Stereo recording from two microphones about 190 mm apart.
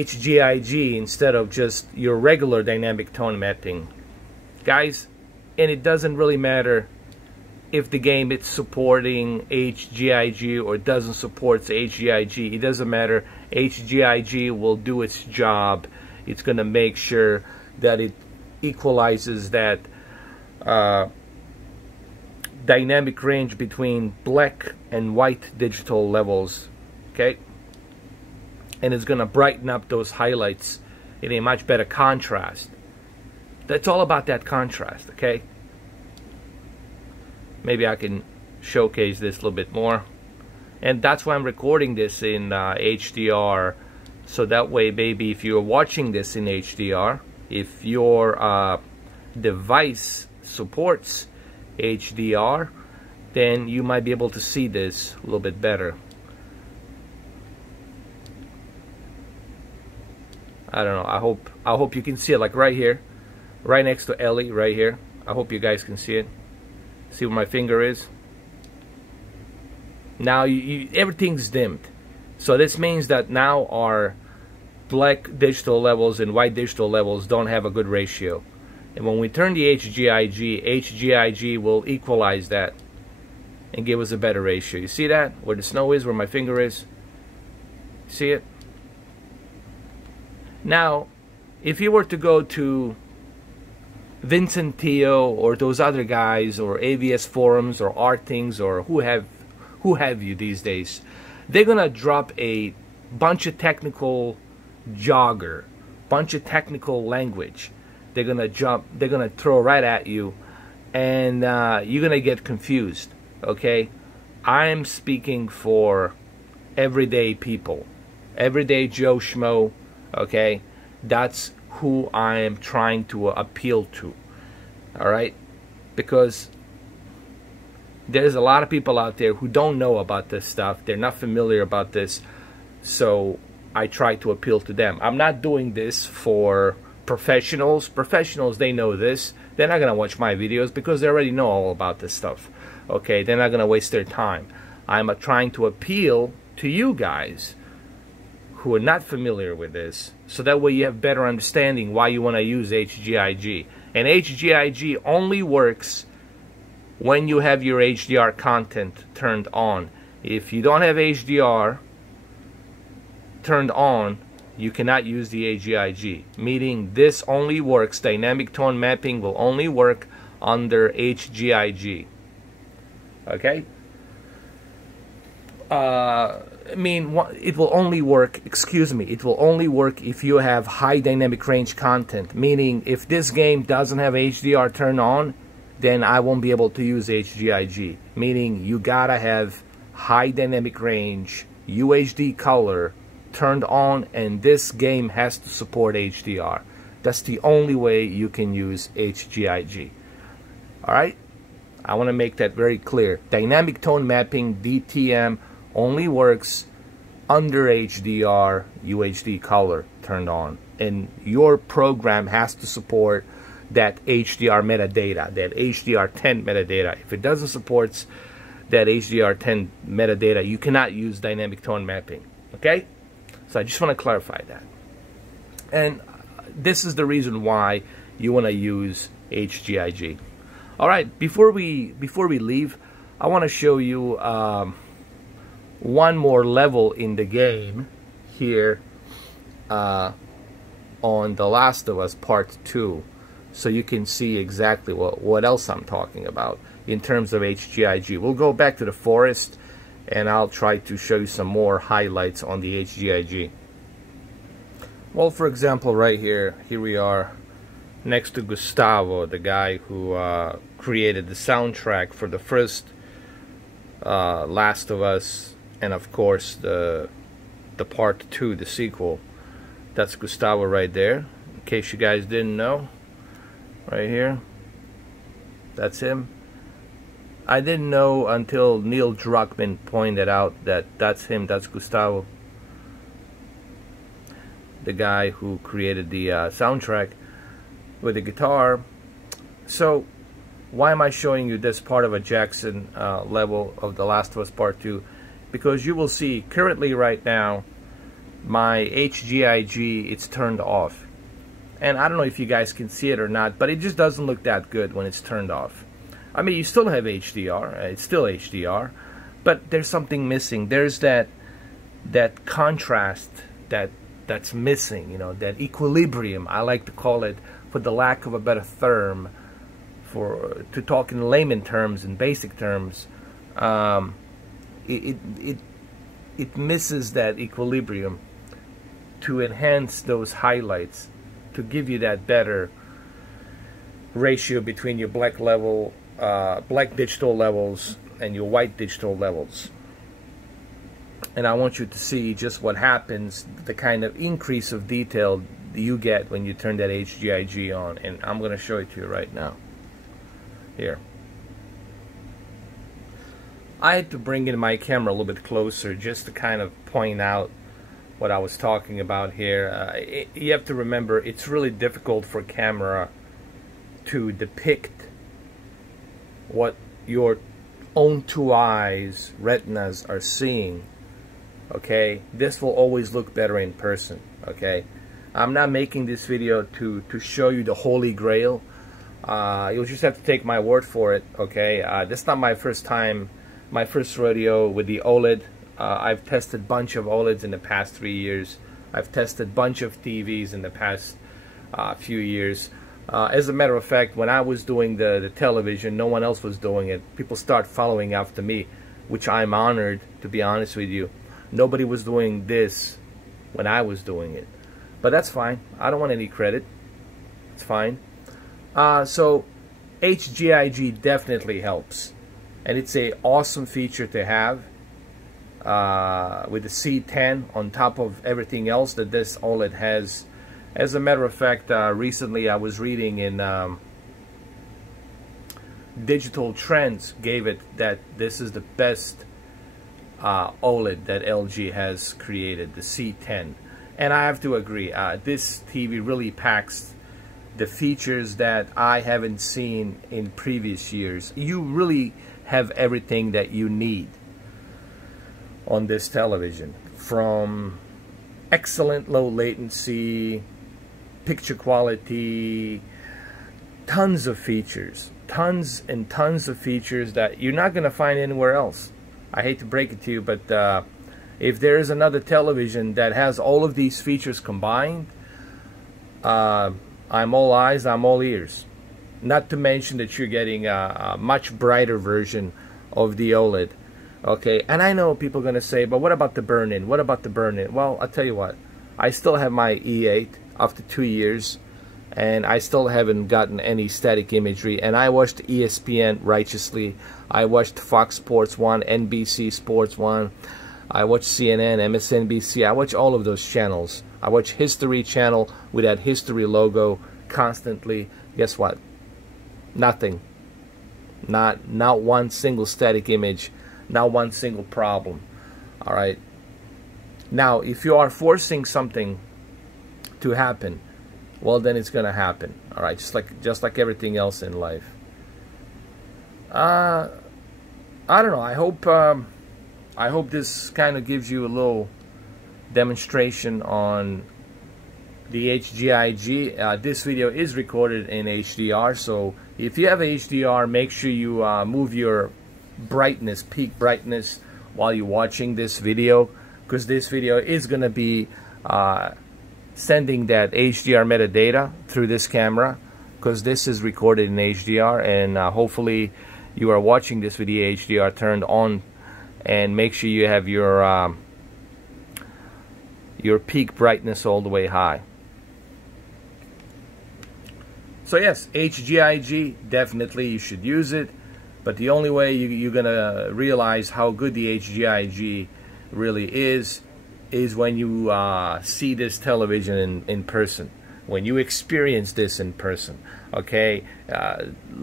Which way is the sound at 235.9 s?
10° right (ahead or behind).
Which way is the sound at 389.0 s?
20° right (ahead or behind).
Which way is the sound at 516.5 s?
15° right (ahead or behind).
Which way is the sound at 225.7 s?
15° right (ahead or behind).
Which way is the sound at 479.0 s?
10° right (ahead or behind).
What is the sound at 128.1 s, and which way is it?
Speech, 5° right (ahead or behind).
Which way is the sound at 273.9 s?
10° right (ahead or behind).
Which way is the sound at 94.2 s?
5° right (ahead or behind).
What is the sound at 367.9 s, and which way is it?
Speech, 25° right (ahead or behind).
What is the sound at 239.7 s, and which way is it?
Speech, 20° right (ahead or behind).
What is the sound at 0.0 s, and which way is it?
Speech, 15° right (ahead or behind).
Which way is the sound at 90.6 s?
5° right (ahead or behind).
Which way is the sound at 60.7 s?
5° right (ahead or behind).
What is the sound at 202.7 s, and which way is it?
Speech, 15° right (ahead or behind).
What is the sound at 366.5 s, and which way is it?
Speech, 10° right (ahead or behind).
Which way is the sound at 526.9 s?
15° right (ahead or behind).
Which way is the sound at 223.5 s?
5° right (ahead or behind).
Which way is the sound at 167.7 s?
5° right (ahead or behind).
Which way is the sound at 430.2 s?
10° right (ahead or behind).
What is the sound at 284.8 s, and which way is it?
Speech, 10° right (ahead or behind).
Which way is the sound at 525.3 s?
15° right (ahead or behind).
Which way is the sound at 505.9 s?
20° right (ahead or behind).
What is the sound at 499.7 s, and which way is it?
Speech, 20° right (ahead or behind).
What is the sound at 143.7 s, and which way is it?
A man's voice, 5° right (ahead or behind).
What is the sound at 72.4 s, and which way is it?
Speech, 10° right (ahead or behind).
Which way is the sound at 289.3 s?
15° right (ahead or behind).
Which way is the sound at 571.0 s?
Centre (ahead or behind).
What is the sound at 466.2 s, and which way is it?
Speech, 15° right (ahead or behind).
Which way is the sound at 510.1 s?
20° right (ahead or behind).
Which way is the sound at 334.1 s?
10° right (ahead or behind).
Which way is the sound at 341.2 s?
15° right (ahead or behind).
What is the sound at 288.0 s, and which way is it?
Speech, 15° right (ahead or behind).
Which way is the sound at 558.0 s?
15° right (ahead or behind).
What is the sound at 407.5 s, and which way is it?
Speech, 10° right (ahead or behind).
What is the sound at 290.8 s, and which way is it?
Speech, 15° right (ahead or behind).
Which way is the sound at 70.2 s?
10° right (ahead or behind).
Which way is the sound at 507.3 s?
20° right (ahead or behind).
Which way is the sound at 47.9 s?
5° right (ahead or behind).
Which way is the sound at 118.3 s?
Centre (ahead or behind).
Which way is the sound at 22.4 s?
10° right (ahead or behind).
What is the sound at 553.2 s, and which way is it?
Speech, 10° right (ahead or behind).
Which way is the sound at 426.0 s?
15° right (ahead or behind).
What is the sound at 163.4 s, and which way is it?
Speech, 5° right (ahead or behind).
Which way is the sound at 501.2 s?
20° right (ahead or behind).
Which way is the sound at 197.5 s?
5° right (ahead or behind).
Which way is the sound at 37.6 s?
5° right (ahead or behind).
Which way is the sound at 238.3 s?
20° right (ahead or behind).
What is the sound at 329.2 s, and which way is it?
Speech, 15° right (ahead or behind).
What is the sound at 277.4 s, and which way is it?
Speech, 15° right (ahead or behind).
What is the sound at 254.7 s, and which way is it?
Speech, 15° right (ahead or behind).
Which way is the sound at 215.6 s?
15° right (ahead or behind).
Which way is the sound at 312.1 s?
5° right (ahead or behind).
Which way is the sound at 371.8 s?
15° right (ahead or behind).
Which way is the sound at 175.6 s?
Centre (ahead or behind).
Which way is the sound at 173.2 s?
15° right (ahead or behind).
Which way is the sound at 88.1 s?
5° right (ahead or behind).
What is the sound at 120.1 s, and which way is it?
Speech, centre (ahead or behind).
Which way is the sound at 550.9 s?
10° right (ahead or behind).